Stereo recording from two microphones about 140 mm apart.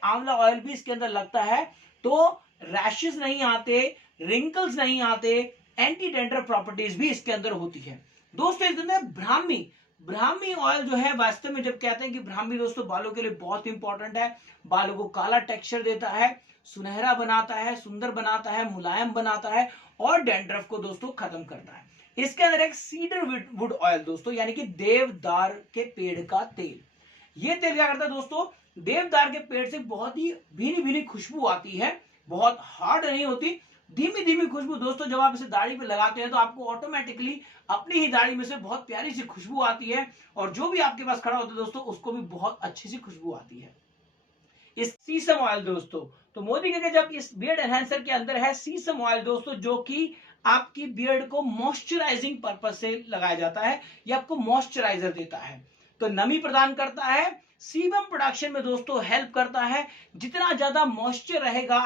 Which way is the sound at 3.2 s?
30° left (ahead or behind).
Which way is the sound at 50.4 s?
25° left (ahead or behind).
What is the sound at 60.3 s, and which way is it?
Speech, 25° left (ahead or behind).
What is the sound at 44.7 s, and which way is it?
A woman's voice, 20° left (ahead or behind).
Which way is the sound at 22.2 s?
20° left (ahead or behind).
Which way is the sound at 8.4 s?
25° left (ahead or behind).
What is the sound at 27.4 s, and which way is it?
Speech, 25° left (ahead or behind).